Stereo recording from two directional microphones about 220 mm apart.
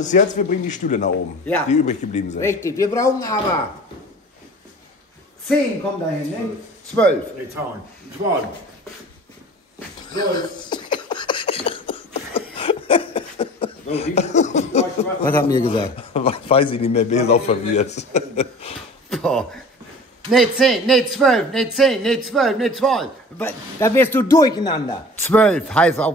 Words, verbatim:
Jetzt, wir bringen die Stühle nach oben, ja, die übrig geblieben sind. Richtig, wir brauchen aber zehn kommen dahin, ne? Zwölf. Zwölf. Was hat mir gesagt? Weiß ich nicht mehr, bin jetzt auch verwirrt. Ne, zehn, ne, zwölf, ne, zehn, ne, zwölf, ne, zwölf. Da wirst du durcheinander. Zwölf heißt auf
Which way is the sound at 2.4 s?
10° left (ahead or behind).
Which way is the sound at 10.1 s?
20° left (ahead or behind).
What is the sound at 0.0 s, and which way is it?
Speech, 35° left (ahead or behind).